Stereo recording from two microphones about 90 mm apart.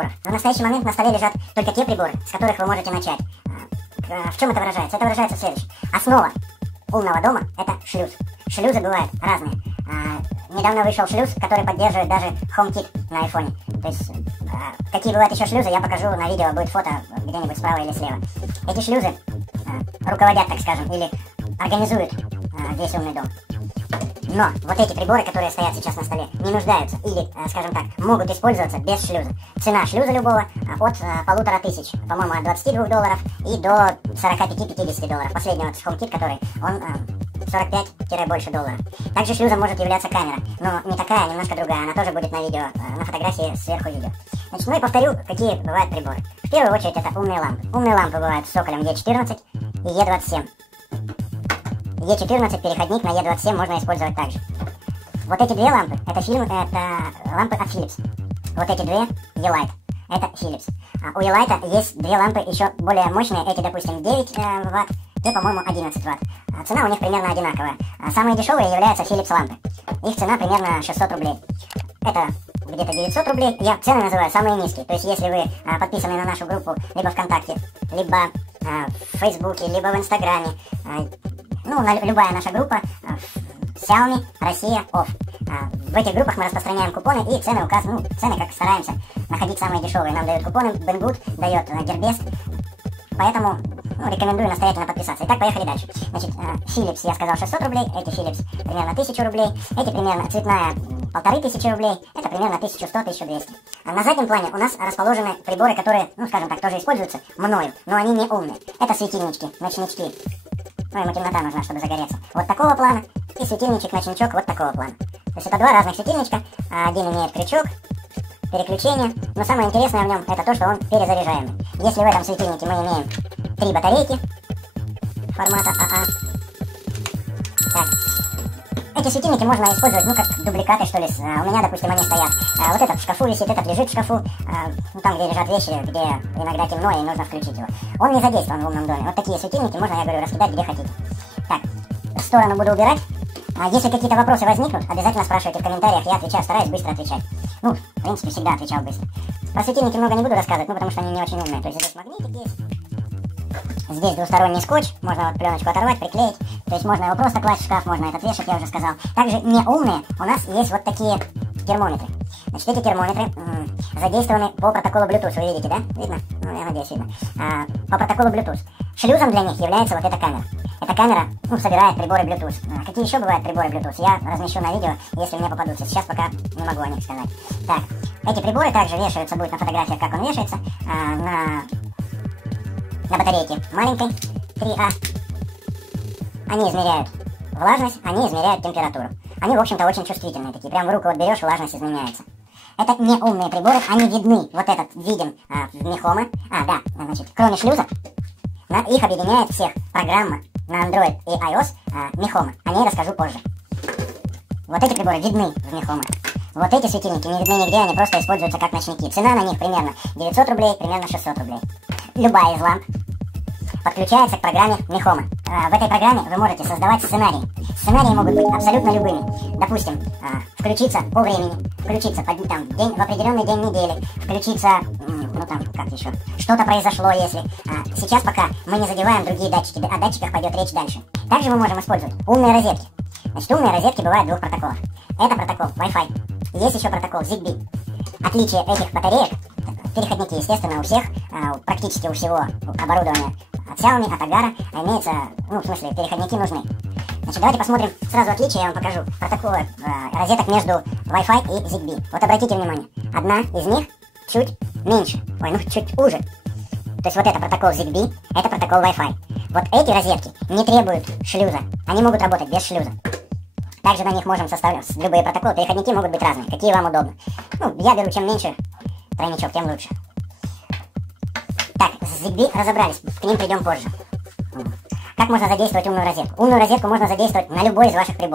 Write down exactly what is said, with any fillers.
В настоящий момент на столе лежат только те приборы, с которых вы можете начать. В чем это выражается? Это выражается в следующем. Основа умного дома – это шлюз. Шлюзы бывают разные. А, недавно вышел шлюз, который поддерживает даже HomeKit на айфоне. То есть, а, какие бывают еще шлюзы, я покажу на видео, будет фото где-нибудь справа или слева. Эти шлюзы а, руководят, так скажем, или организуют а, весь умный дом. Но вот эти приборы, которые стоят сейчас на столе, не нуждаются или, скажем так, могут использоваться без шлюза. Цена шлюза любого от полутора тысяч, по-моему, от двадцати двух долларов и до сорока пяти-пятидесяти долларов. Последний вот HomeKit, который, он сорок пять больше долларов. Также шлюзом может являться камера, но не такая, немножко другая. Она тоже будет на видео, на фотографии сверху видео. Значит, ну и повторю, какие бывают приборы. В первую очередь это умные лампы. Умные лампы бывают с соколем Е четырнадцать и Е двадцать семь. Е четырнадцать переходник на Е двадцать семь можно использовать также. Вот эти две лампы, это, фильм, это лампы от Philips. Вот эти две E-Light, это Philips. А у E-Light есть две лампы еще более мощные, эти, допустим, девять э, ватт, и, по-моему, одиннадцать ватт. А цена у них примерно одинаковая. А самые дешевые являются Philips лампы. Их цена примерно шестьсот рублей. Это где-то девятьсот рублей. Я цены называю самые низкие. То есть, если вы а, подписаны на нашу группу либо ВКонтакте, либо а, в Фейсбуке, либо в Инстаграме, а, ну, на, любая наша группа, а, Xiaomi Россия Off. А, в этих группах мы распространяем купоны и цены указаны, ну, цены как стараемся находить самые дешевые. Нам дают купоны, Banggood дает а, Gearbest. Поэтому ну, рекомендую настоятельно подписаться. Итак, поехали дальше. Значит, Philips, я сказал, шестьсот рублей, эти Philips примерно тысячу рублей, эти примерно цветная полторы тысячи рублей, это примерно тысяча сто — тысяча двести. А на заднем плане у нас расположены приборы, которые, ну, скажем так, тоже используются мною, но они не умные. Это светильнички, ночнички. Ну, ему темнота нужна, чтобы загореться. Вот такого плана. И светильничек-ночничок вот такого плана. То есть это два разных светильничка. Один имеет крючок, переключение. Но самое интересное в нем это то, что он перезаряжаемый. Если в этом светильнике мы имеем три батарейки формата АА. Так. Эти светильники можно использовать, ну, как дубликаты, что ли. У меня, допустим, они стоят. Вот этот в шкафу висит, этот лежит в шкафу. Ну, там, где лежат вещи, где иногда темно и нужно включить его. Он не задействован в умном доме. Вот такие светильники можно, я говорю, раскидать где хотите. Так, в сторону буду убирать. Если какие-то вопросы возникнут, обязательно спрашивайте в комментариях. Я отвечаю, стараюсь быстро отвечать. Ну, в принципе, всегда отвечал быстро. Про светильники много не буду рассказывать, ну, потому что они не очень умные. То есть здесь магнитик есть. Здесь двусторонний скотч, можно вот пленочку оторвать, приклеить. То есть можно его просто класть в шкаф, можно этот вешать, я уже сказал. Также не умные у нас есть вот такие термометры. Значит, эти термометры м, задействованы по протоколу Bluetooth. Вы видите, да? Видно? Ну, я надеюсь, видно. А, по протоколу Bluetooth. Шлюзом для них является вот эта камера. Эта камера, ну, собирает приборы Bluetooth. А какие еще бывают приборы Bluetooth? Я размещу на видео, если мне попадутся. Сейчас пока не могу о них сказать. Так, эти приборы также вешаются, будет на фотографиях, как он вешается, а, на... на батарейке маленькой три А. Они измеряют влажность, они измеряют температуру. Они, в общем-то, очень чувствительные такие. Прям в руку вот берешь, влажность изменяется. Это не умные приборы, они видны. Вот этот виден а, в Мехома. А, да, значит, кроме шлюза, на, их объединяет всех программа на Android и iOS а, Мехома. О ней расскажу позже. Вот эти приборы видны в Мехома. Вот эти светильники не видны нигде, они просто используются как ночники. Цена на них примерно девятьсот рублей, примерно шестьсот рублей. Любая из ламп подключается к программе Мехома. В этой программе вы можете создавать сценарии. Сценарии могут быть абсолютно любыми. Допустим, включиться по времени, включиться по, там, день, в определенный день недели, включиться, ну там, как еще, что-то произошло, если. Сейчас пока мы не задеваем другие датчики, о датчиках пойдет речь дальше. Также мы можем использовать умные розетки. Значит, умные розетки бывают двух протоколов. Это протокол Wi-Fi. Есть еще протокол Zigbee. Отличие этих батареек, переходники, естественно, у всех, практически у всего оборудования от Xiaomi, от Agara, имеется, ну, в смысле, переходники нужны. Значит, давайте посмотрим сразу отличия, я вам покажу протоколы э, розеток между Wi-Fi и Zigbee. Вот обратите внимание, одна из них чуть меньше, ой, ну, чуть уже. То есть вот это протокол Zigbee, это протокол Wi-Fi. Вот эти розетки не требуют шлюза, они могут работать без шлюза. Также на них можем составлять любые протоколы, переходники могут быть разные, какие вам удобно. Ну, я беру чем меньше тройничок, тем лучше. Так, с Zigbee разобрались, к ним придем позже. Как можно задействовать умную розетку? Умную розетку можно задействовать на любой из ваших приборов.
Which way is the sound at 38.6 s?
15° left (ahead or behind).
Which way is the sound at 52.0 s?
Centre (ahead or behind).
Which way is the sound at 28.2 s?
20° left (ahead or behind).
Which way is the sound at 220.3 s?
15° left (ahead or behind).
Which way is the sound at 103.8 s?
35° left (ahead or behind).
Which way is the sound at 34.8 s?
20° left (ahead or behind).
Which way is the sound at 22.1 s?
Centre (ahead or behind).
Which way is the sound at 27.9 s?
5° left (ahead or behind).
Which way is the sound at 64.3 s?
5° left (ahead or behind).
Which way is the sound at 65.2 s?
Centre (ahead or behind).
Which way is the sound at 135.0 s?
15° left (ahead or behind).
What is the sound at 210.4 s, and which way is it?
Speech, 15° left (ahead or behind).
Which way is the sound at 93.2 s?
5° left (ahead or behind).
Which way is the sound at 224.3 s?
5° left (ahead or behind).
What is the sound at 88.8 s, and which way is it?
Speech, 20° left (ahead or behind).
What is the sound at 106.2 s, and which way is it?
Speech, 15° left (ahead or behind).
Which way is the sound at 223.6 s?
15° left (ahead or behind).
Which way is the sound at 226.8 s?
15° left (ahead or behind).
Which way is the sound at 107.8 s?
5° left (ahead or behind).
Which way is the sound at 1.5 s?
15° left (ahead or behind).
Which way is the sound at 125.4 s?
Centre (ahead or behind).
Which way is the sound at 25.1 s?
5° left (ahead or behind).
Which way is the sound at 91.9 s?
20° left (ahead or behind).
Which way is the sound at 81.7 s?
5° left (ahead or behind).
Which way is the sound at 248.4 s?
5° right (ahead or behind).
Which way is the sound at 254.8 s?
15° left (ahead or behind).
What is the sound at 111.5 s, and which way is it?
Speech, 15° left (ahead or behind).